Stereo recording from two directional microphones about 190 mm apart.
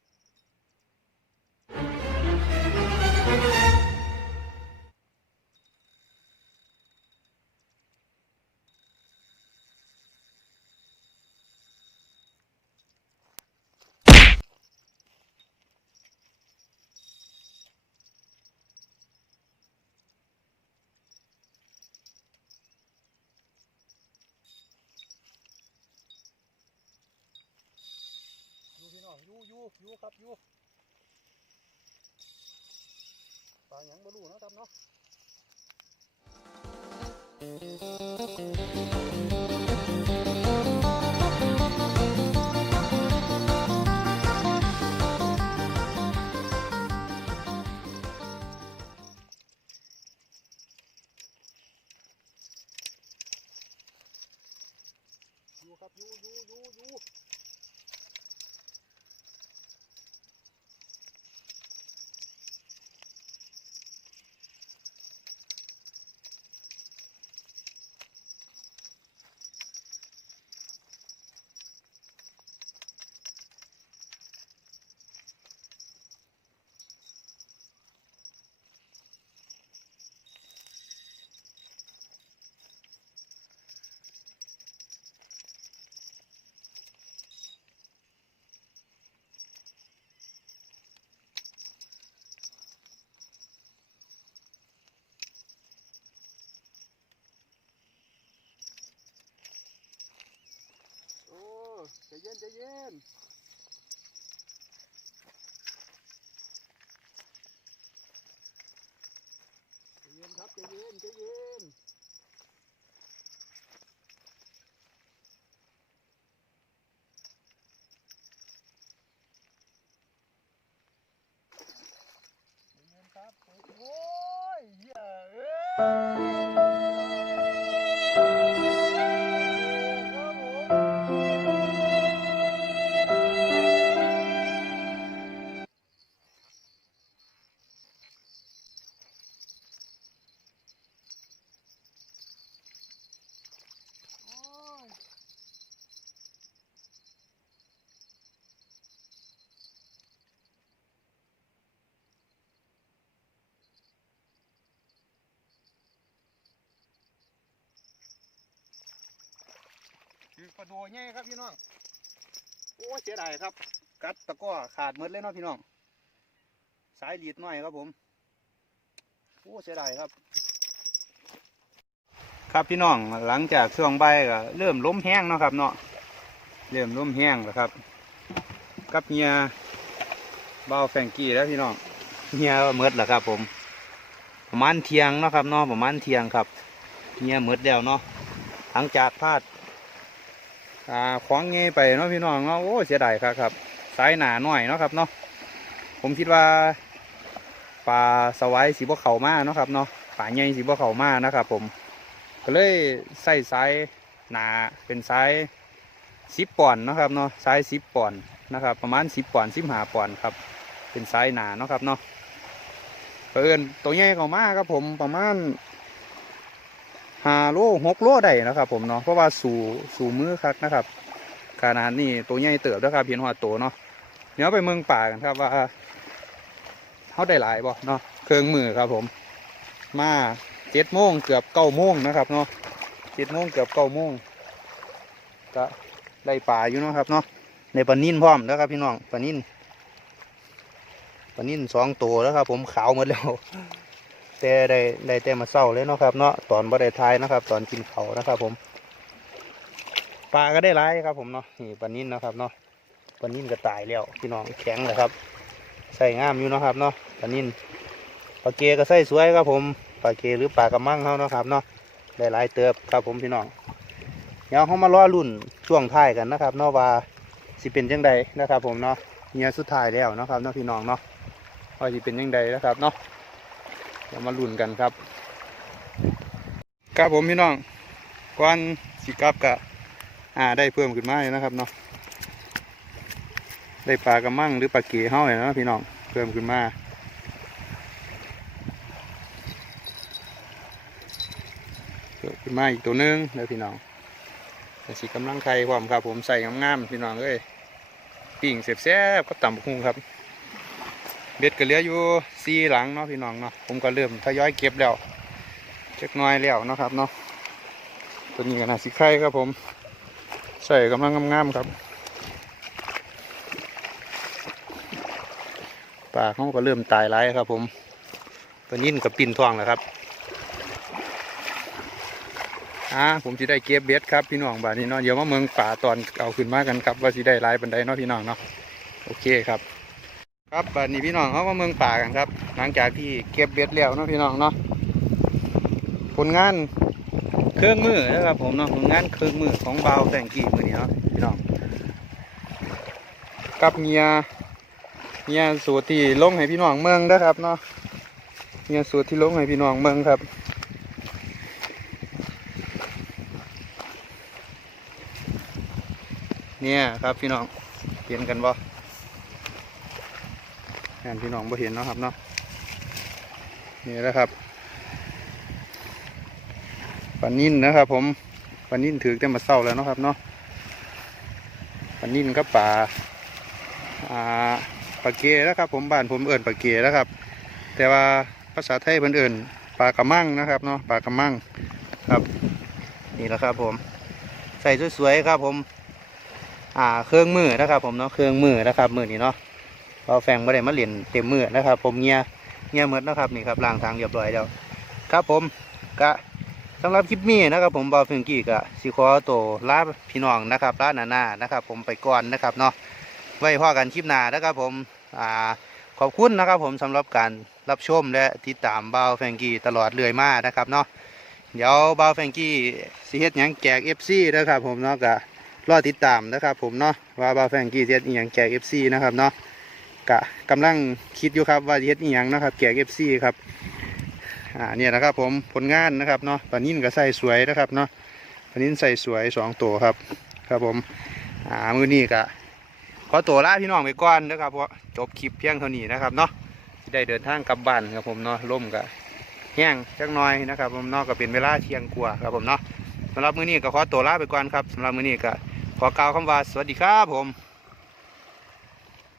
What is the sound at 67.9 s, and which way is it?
Cricket, 30° right (ahead or behind).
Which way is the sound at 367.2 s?
5° left (ahead or behind).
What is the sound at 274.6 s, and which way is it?
Speech, 5° right (ahead or behind).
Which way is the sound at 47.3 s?
Centre (ahead or behind).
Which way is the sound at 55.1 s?
35° right (ahead or behind).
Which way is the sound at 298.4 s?
Centre (ahead or behind).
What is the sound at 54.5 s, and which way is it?
Patter, 10° right (ahead or behind).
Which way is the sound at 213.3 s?
15° left (ahead or behind).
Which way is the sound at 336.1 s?
15° left (ahead or behind).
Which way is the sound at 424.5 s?
Centre (ahead or behind).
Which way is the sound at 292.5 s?
Centre (ahead or behind).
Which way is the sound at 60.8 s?
30° right (ahead or behind).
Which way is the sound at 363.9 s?
5° left (ahead or behind).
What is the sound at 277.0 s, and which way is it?
Speech, 5° left (ahead or behind).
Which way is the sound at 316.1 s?
10° left (ahead or behind).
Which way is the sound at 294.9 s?
Centre (ahead or behind).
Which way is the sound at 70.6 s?
15° right (ahead or behind).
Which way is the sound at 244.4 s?
10° left (ahead or behind).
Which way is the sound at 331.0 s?
5° left (ahead or behind).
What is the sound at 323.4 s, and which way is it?
Speech, 5° left (ahead or behind).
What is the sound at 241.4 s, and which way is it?
Speech, centre (ahead or behind).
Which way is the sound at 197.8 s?
10° left (ahead or behind).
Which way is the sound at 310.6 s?
Centre (ahead or behind).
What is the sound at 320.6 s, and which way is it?
Boat, 10° left (ahead or behind).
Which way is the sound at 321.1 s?
5° right (ahead or behind).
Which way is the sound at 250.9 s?
Centre (ahead or behind).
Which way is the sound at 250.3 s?
50° left (ahead or behind).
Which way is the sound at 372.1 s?
10° left (ahead or behind).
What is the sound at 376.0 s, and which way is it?
Speech, centre (ahead or behind).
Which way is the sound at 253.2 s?
15° left (ahead or behind).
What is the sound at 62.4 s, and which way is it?
Cricket, 35° right (ahead or behind).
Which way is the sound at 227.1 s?
20° left (ahead or behind).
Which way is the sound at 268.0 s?
20° left (ahead or behind).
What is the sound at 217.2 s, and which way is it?
Speech, 15° left (ahead or behind).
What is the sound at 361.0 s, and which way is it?
Speech, 5° left (ahead or behind).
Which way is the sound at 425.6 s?
Centre (ahead or behind).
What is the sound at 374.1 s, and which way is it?
Speech, 5° left (ahead or behind).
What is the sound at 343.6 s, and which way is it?
Speech, 10° left (ahead or behind).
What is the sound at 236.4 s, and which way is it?
Speech, 10° left (ahead or behind).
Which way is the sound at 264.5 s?
5° right (ahead or behind).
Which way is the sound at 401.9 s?
Centre (ahead or behind).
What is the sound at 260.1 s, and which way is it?
Speech, centre (ahead or behind).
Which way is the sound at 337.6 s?
25° left (ahead or behind).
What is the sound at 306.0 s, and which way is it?
Speech, 5° left (ahead or behind).